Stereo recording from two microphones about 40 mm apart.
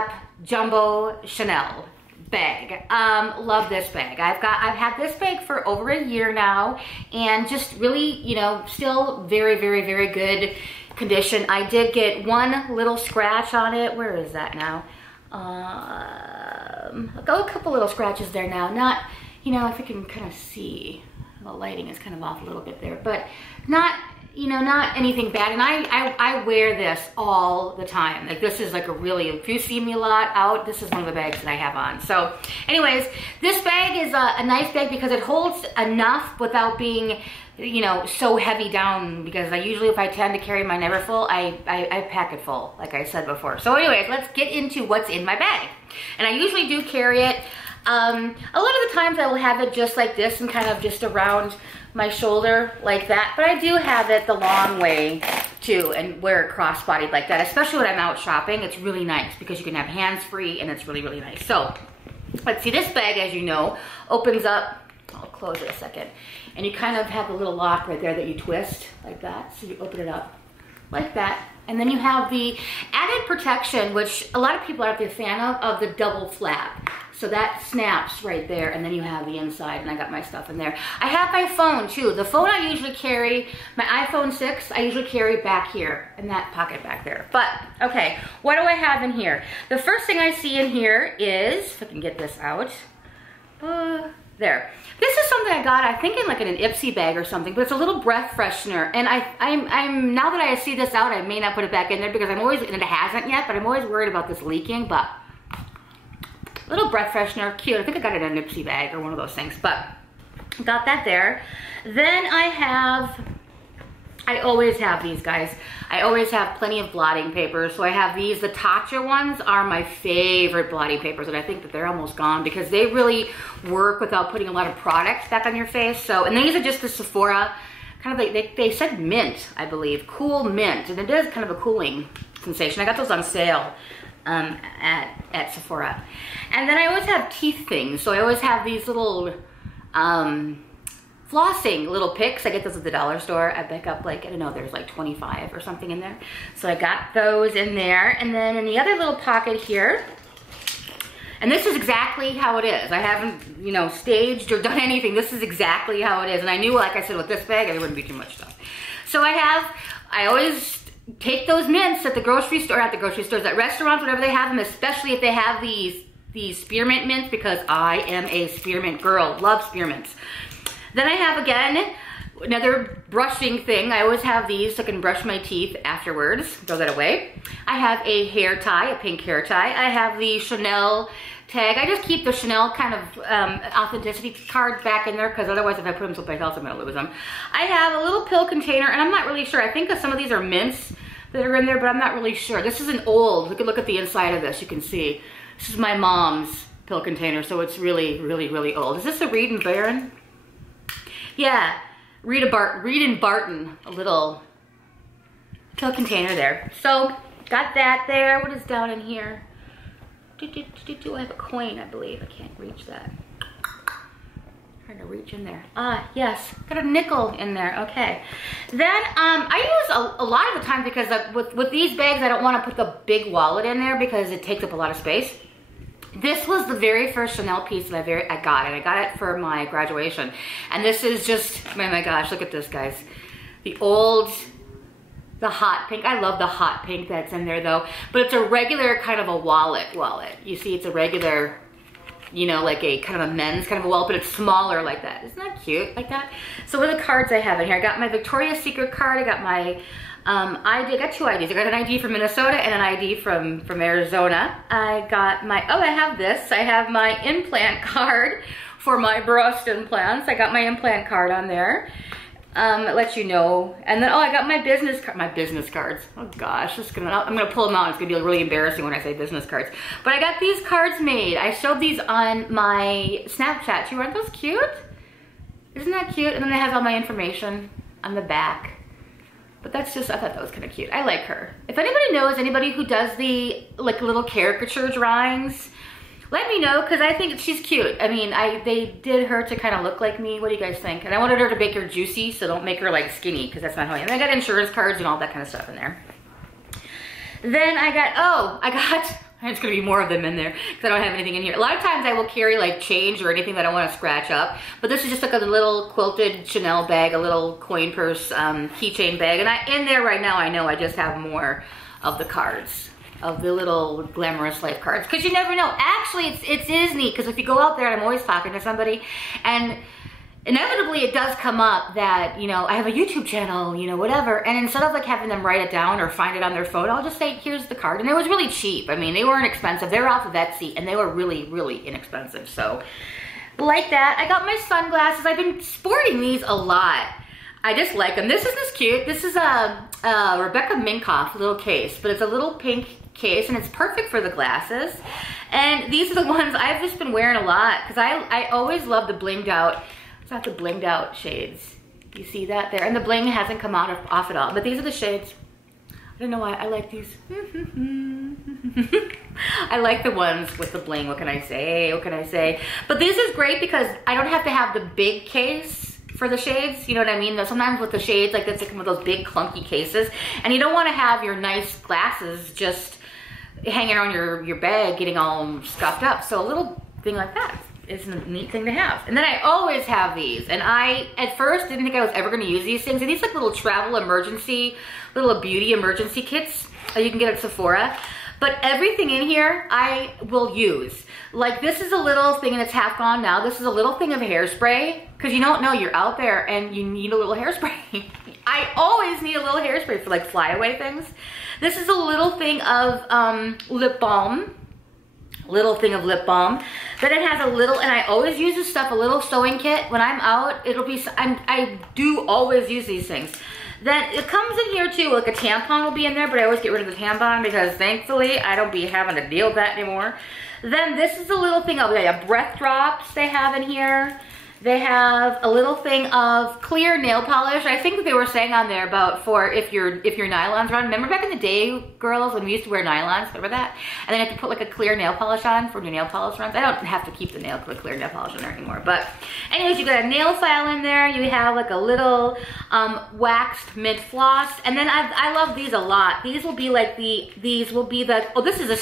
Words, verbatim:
jumbo Chanel bag. Um, love this bag. I've got, I've had this bag for over a year now, and just really, you know, still very, very, very good condition. I did get one little scratch on it. Where is that now? Um, I've got a couple little scratches there now. Not, you know, if you can kind of see, the lighting is kind of off a little bit there, but not, you know, not anything bad. And I, I, I wear this all the time. Like, this is like a really, if you see me a lot out, this is one of the bags that I have on. So anyways, this bag is a, a nice bag because it holds enough without being, you know, so heavy down, because I usually, if I tend to carry my Neverfull, I, I, I pack it full, like I said before. So anyways, let's get into what's in my bag. And I usually do carry it. Um, a lot of the times I will have it just like this and kind of just around my shoulder like that, but I do have it the long way too and wear it cross-bodied like that, especially when I'm out shopping. It's really nice because you can have hands-free and it's really, really nice. So let's see, this bag, as you know, opens up. I'll close it a second. And you kind of have a little lock right there that you twist like that. So you open it up like that. And then you have the added protection, which a lot of people aren't a fan of, of the double flap. So that snaps right there, and then you have the inside, and I got my stuff in there. I have my phone too. The phone I usually carry, my iPhone six, I usually carry back here, in that pocket back there. But, okay, what do I have in here? The first thing I see in here is, if I can get this out, uh, there. This is something I got, I think in like in an Ipsy bag or something, but it's a little breath freshener. And I, I'm, I'm, now that I see this out, I may not put it back in there because I'm always, and it hasn't yet, but I'm always worried about this leaking, but little breath freshener, cute. I think I got it in an Ipsy bag or one of those things, but got that there. Then I have, I always have these guys. I always have plenty of blotting papers. So I have these, the Tatcha ones are my favorite blotting papers, and I think that they're almost gone because they really work without putting a lot of product back on your face. So, and these are just the Sephora, kind of like, they, they said mint, I believe, cool mint. And it is kind of a cooling sensation. I got those on sale um, at, at Sephora. And then I always have teeth things. So I always have these little, um, flossing little picks. I get those at the dollar store. I pick up like, I don't know, there's like twenty-five or something in there. So I got those in there. And then in the other little pocket here, and this is exactly how it is. I haven't, you know, staged or done anything. This is exactly how it is. And I knew, like I said, with this bag, there wouldn't be too much stuff. So I have, I always take those mints at the grocery store, at the grocery stores, at restaurants, whatever they have them, especially if they have these, these spearmint mints, because I am a spearmint girl, love spearmints. Then I have, again, another brushing thing. I always have these so I can brush my teeth afterwards. Throw that away. I have a hair tie, a pink hair tie. I have the Chanel tag. I just keep the Chanel kind of um, authenticity card back in there because otherwise if I put them someplace else I'm going to lose them. I have a little pill container, and I'm not really sure. I think that some of these are mints that are in there, but I'm not really sure. This is an old, look at, look at the inside of this. You can see. This is my mom's pill container, so it's really, really, really old. Is this a Reed and Barron? Yeah, Reed and Barton, Reed and Barton, a little pill container there. So, got that there. What is down in here? Do, do, do, do. I have a coin, I believe. I can't reach that. Trying to reach in there. Ah, yes, got a nickel in there. Okay. Then um, I use a, a lot of the time because uh, with with these bags, I don't want to put the big wallet in there because it takes up a lot of space. This was the very first Chanel piece that I, very, I got, and I got it for my graduation. And this is just, oh my gosh, look at this, guys. The old, the hot pink. I love the hot pink that's in there though, but it's a regular kind of a wallet wallet. You see, it's a regular, you know, like a kind of a men's kind of a wallet, but it's smaller like that. Isn't that cute, like that? So what are the cards I have in here? I got my Victoria's Secret card. I got my um, I D. I got two I Ds. I got an I D from Minnesota and an I D from, from Arizona. I got my, oh, I have this. I have my implant card for my breast implants. I got my implant card on there. Um, it lets you know. And then, oh, I got my business card, my business cards. Oh gosh, this is gonna, I'm gonna pull them out. It's gonna be really embarrassing when I say business cards. But I got these cards made. I showed these on my Snapchat. You aren't those cute? Isn't that cute? And then I have all my information on the back. But that's just, I thought that was kind of cute. I like her. If anybody knows anybody who does the like little caricature drawings, let me know, because I think she's cute. I mean, I they did her to kind of look like me. What do you guys think? And I wanted her to make her juicy, so don't make her like skinny, because that's not how I am. And I got insurance cards and all that kind of stuff in there. Then I got, oh, I got, there's gonna be more of them in there, because I don't have anything in here. A lot of times I will carry like change or anything that I want to scratch up, but this is just like a little quilted Chanel bag, a little coin purse, um, keychain bag. And I, in there right now, I know I just have more of the cards, of the little glamorous life cards, because you never know. Actually, it's it is neat, because if you go out there, and I'm always talking to somebody, and inevitably it does come up that, you know, I have a YouTube channel, you know, whatever, and instead of like having them write it down or find it on their phone, I'll just say, here's the card. And it was really cheap. I mean, they weren't expensive. They were off of Etsy, and they were really, really inexpensive. So like that. I got my sunglasses. I've been sporting these a lot. I just like them. This is this cute. This is a, a Rebecca Minkoff little case, but it's a little pink case, and it's perfect for the glasses. And these are the ones I've just been wearing a lot, because I, I always love the blinged out, it's not the blinged out shades. You see that there? And the bling hasn't come out of, off at all, but these are the shades. I don't know why I like these. I like the ones with the bling. What can I say? What can I say? But this is great because I don't have to have the big case for the shades, you know what I mean? Sometimes with the shades like this, they come with those big clunky cases, and you don't want to have your nice glasses just hanging on your, your bag getting all scuffed up. So a little thing like that is a neat thing to have. And then I always have these, and I at first didn't think I was ever going to use these things. And these like little travel emergency, little beauty emergency kits that you can get at Sephora. But everything in here I will use. Like this is a little thing, and it's half gone now. This is a little thing of hairspray, because you don't know, you're out there and you need a little hairspray. I always need a little hairspray for like flyaway things. This is a little thing of um, lip balm. Little thing of lip balm. Then it has a little, and I always use this stuff, a little sewing kit. When I'm out, it'll be, I'm, I do always use these things. Then it comes in here too, like a tampon will be in there, but I always get rid of the tampon because thankfully I don't be having to deal with that anymore. Then this is a little thing of, they have breath drops they have in here. They have a little thing of clear nail polish. I think they were saying on there about for if your if your nylons are on. Remember back in the day, girls, when we used to wear nylons? Remember that? And then you have to put like a clear nail polish on for your nail polish runs. I don't have to keep the nail the clear nail polish in there anymore. But anyways, you got a nail file in there. You have like a little um, waxed mid floss. And then I, I love these a lot. These will be like the these will be the oh this is a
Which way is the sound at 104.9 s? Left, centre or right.
Centre.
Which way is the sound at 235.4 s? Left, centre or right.
Centre.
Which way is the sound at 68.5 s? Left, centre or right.
Centre.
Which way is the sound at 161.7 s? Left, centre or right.
Centre.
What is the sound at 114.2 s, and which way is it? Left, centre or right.
A woman's voice, centre.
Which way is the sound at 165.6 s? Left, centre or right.
Centre.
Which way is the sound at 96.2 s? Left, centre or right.
Centre.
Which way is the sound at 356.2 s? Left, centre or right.
Centre.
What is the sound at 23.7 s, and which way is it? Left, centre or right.
A woman's voice, centre.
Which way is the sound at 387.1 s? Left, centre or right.
Centre.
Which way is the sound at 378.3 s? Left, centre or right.
Centre.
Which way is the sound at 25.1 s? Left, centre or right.
Centre.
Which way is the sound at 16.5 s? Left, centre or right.
Centre.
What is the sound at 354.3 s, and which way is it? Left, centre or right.
A woman's voice, centre.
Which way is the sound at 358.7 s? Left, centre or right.
Centre.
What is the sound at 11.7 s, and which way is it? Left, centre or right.
A woman's voice, centre.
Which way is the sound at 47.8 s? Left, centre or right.
Centre.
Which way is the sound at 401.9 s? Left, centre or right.
Centre.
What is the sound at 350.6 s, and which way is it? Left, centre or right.
A woman's voice, centre.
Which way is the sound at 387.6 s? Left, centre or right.
Centre.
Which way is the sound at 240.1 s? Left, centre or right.
Centre.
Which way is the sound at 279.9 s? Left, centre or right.
Centre.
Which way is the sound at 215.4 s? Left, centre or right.
Centre.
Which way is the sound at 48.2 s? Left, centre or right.
Centre.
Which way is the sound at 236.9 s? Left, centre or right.
Centre.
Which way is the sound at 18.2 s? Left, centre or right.
Centre.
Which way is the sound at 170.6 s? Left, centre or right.
Centre.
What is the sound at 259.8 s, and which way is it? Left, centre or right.
A woman's voice, centre.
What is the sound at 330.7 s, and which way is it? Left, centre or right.
A woman's voice, centre.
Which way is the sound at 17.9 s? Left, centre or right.
Centre.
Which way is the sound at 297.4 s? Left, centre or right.
Centre.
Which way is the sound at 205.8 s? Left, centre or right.
Centre.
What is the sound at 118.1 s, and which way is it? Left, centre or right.
A woman's voice, centre.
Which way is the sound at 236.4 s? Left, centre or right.
Left.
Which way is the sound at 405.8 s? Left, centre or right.
Centre.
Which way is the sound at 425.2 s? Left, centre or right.
Centre.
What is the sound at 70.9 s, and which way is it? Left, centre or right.
A woman's voice, centre.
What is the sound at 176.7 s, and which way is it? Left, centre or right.
A woman's voice, centre.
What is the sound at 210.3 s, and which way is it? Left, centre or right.
A woman's voice, centre.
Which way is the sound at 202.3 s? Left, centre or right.
Centre.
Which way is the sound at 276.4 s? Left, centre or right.
Centre.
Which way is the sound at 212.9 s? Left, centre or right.
Centre.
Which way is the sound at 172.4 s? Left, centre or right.
Centre.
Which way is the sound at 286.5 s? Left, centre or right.
Centre.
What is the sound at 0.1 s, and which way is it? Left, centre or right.
A woman's voice, centre.